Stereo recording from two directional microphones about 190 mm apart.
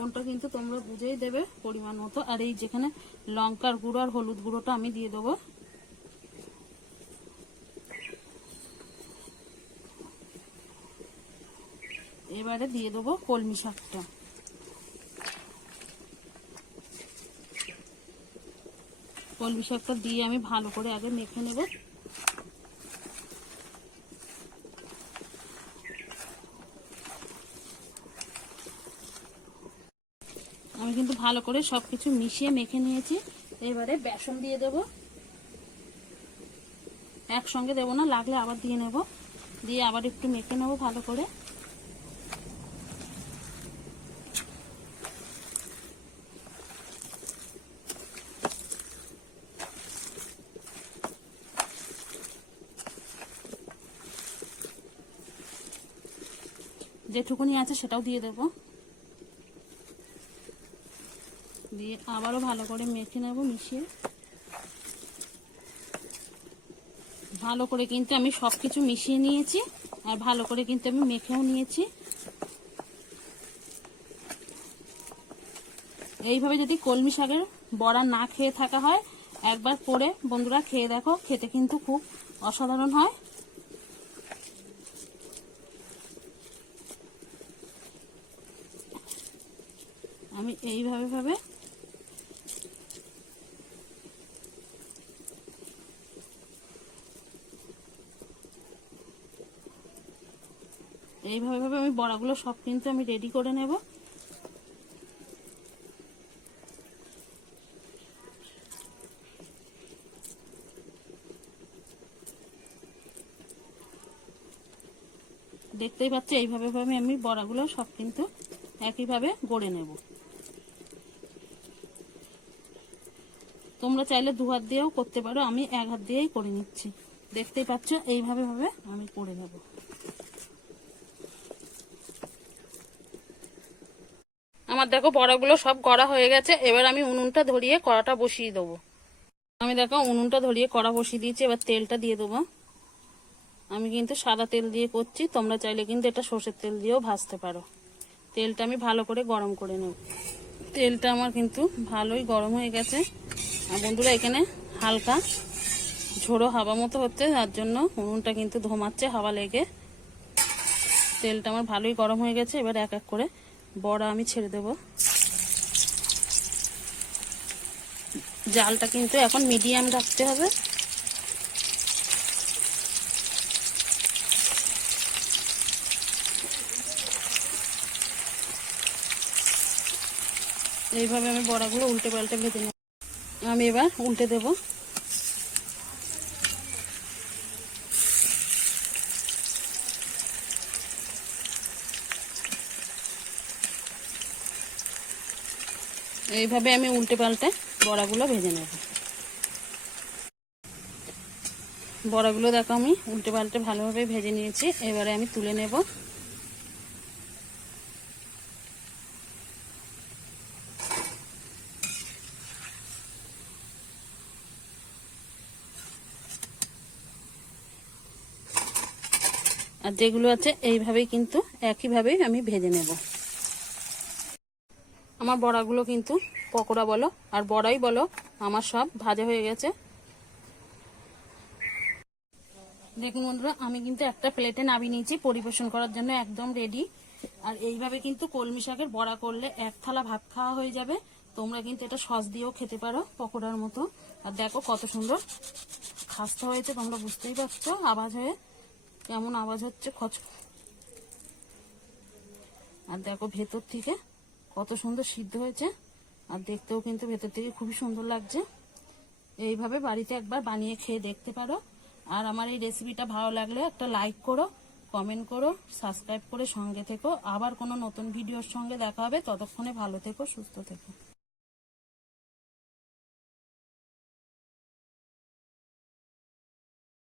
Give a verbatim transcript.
লবণটা কিন্তু তোমরা বুঝেই দেবে পরিমাণ মতো। আর এই যেখানে লঙ্কার গুঁড়ো আর হলুদ গুঁড়োটা আমি দিয়ে দেবো। এবারে দিয়ে দেবো কলমি শাকটা। কলমি শাকটা দিয়ে আমি ভালো করে আগে মেখে নেব। আমি কিন্তু ভালো করে সবকিছু মিশিয়ে মেখে নিয়েছি। এবারে বেসন দিয়ে দেব। একসঙ্গে দেবো না, লাগলে আবার দিয়ে নেব। দিয়ে আবার একটু মেখে নেব ভালো করে। যেটুকুনি আছে সেটাও দিয়ে দেব। দিয়ে আবারও ভালো করে মেখে নেব মিশিয়ে। ভালো করে কিন্তু আমি সবকিছু মিশিয়ে নিয়েছি আর ভালো করে কিন্তু আমি মেখেও নিয়েছি। এইভাবে যদি কলমি শাকের বড়া না খেয়ে থাকা হয়, একবার করে বন্ধুরা খেয়ে দেখো, খেতে কিন্তু খুব অসাধারণ হয়। আমি এইভাবে ভাবে এইভাবে ভাবে আমি বড়াগুলো সব কিন্তু আমি রেডি করে নেব। দেখতেই পাচ্ছ এইভাবে ভাবে আমি বড়াগুলো সব কিন্তু একইভাবে গড়ে নেব। তোমরা চাইলে দু হাত দিয়েও করতে পারো, আমি এক হাত দিয়েই করে নিচ্ছি। দেখতেই পাচ্ছ এইভাবে ভাবে আমি করে নেব। আমার দেখো বড়াগুলো সব গড়া হয়ে গেছে। এবার আমি উনুনটা ধরিয়ে কড়াটা বসিয়ে দেবো। আমি দেখো উনুনটা ধরিয়ে কড়া বসিয়ে দিয়েছি। এবার তেলটা দিয়ে দেবো। আমি কিন্তু সাদা তেল দিয়ে করছি, তোমরা চাইলে কিন্তু এটা সর্ষের তেল দিয়েও ভাজতে পারো। তেলটা আমি ভালো করে গরম করে নেব। তেলটা আমার কিন্তু ভালোই গরম হয়ে গেছে। আর বন্ধুরা এখানে হালকা ঝোড়ো হাওয়া মতো হচ্ছে, যার জন্য উনুনটা কিন্তু ধোমাচ্ছে হাওয়া লেগে। তেলটা আমার ভালোই গরম হয়ে গেছে। এবার এক এক করে বড়া আমি ছেড়ে দেব। জালটা কিন্তু এখন মিডিয়াম রাখতে হবে। এইভাবে আমি বড়াগুলো উল্টে পাল্টে ভেজে নেব। আমি এবার উল্টে দেব। এইভাবে আমি উল্টে পাল্টে বড়াগুলো ভেজে নেব। বড়াগুলো দেখো আমি উল্টে পাল্টে ভালোভাবে ভেজে নিয়েছি। এবারে আমি তুলে নেব। আর যেগুলো আছে এইভাবেই কিন্তু একইভাবেই আমি ভেজে নেব। আমার বড়াগুলো কিন্তু পকোড়া বলো আর বড়াই বলো আমার সব ভাজা হয়ে গেছে। দেখুন বন্ধুরা আমি কিন্তু একটা প্লেটে নামিয়ে নিয়েছি পরিবেশন করার জন্য, একদম রেডি। আর এইভাবে কিন্তু কলমি শাকের বড়া করলে এক থালা ভাত খাওয়া হয়ে যাবে। তোমরা কিন্তু এটা সস দিয়েও খেতে পারো পকোড়ার মতো। আর দেখো কত সুন্দর খাস্তা হয়েছে, তোমরা বুঝতেই পারছো আওয়াজ হয়ে কেমন আওয়াজ হচ্ছে খচ। আর দেখো ভেতর থেকে কত সুন্দর সিদ্ধ হয়েছে। আর দেখতেও কিন্তু ভেতর থেকে খুবই সুন্দর লাগছে। এইভাবে বাড়িতে একবার বানিয়ে খেয়ে দেখতে পারো। আর আমার এই রেসিপিটা ভালো লাগলে একটা লাইক করো, কমেন্ট করো, সাবস্ক্রাইব করে সঙ্গে থেকো। আবার কোনো নতুন ভিডিওর সঙ্গে দেখা হবে। ততক্ষণে ভালো থেকো, সুস্থ থেকো।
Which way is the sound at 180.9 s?
Centre (ahead or behind).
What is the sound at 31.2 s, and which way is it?
Speech, 30° left (ahead or behind).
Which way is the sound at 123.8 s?
35° left (ahead or behind).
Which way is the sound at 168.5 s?
Centre (ahead or behind).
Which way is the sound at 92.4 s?
Centre (ahead or behind).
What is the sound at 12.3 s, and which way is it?
A woman's voice, 35° left (ahead or behind).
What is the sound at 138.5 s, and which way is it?
Speech, 5° left (ahead or behind).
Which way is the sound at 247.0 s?
Centre (ahead or behind).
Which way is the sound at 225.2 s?
Centre (ahead or behind).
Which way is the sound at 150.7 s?
Centre (ahead or behind).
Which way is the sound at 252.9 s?
20° left (ahead or behind).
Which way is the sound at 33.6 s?
35° left (ahead or behind).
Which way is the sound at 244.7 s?
30° left (ahead or behind).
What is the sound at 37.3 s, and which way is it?
Speech, 30° left (ahead or behind).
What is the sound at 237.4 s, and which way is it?
Speech, 35° left (ahead or behind).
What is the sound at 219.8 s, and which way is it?
A woman's voice, centre (ahead or behind).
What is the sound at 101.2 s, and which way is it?
Speech, 30° left (ahead or behind).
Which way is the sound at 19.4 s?
30° left (ahead or behind).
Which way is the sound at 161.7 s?
Centre (ahead or behind).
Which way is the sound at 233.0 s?
25° left (ahead or behind).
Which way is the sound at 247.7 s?
25° left (ahead or behind).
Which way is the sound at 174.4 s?
Centre (ahead or behind).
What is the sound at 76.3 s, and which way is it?
Speech, 30° left (ahead or behind).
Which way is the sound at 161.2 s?
Centre (ahead or behind).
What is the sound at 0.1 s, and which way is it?
A woman's voice, 35° left (ahead or behind).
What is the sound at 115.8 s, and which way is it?
Speech, 35° left (ahead or behind).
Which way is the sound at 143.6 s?
Centre (ahead or behind).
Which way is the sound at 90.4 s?
35° left (ahead or behind).